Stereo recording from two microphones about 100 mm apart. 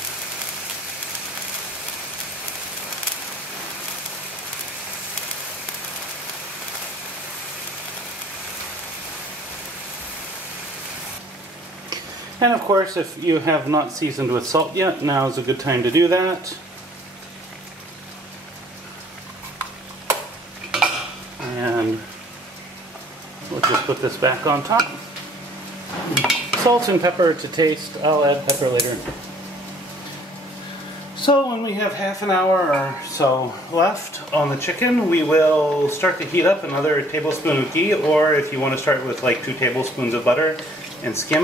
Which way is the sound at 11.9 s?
40° right (ahead or behind).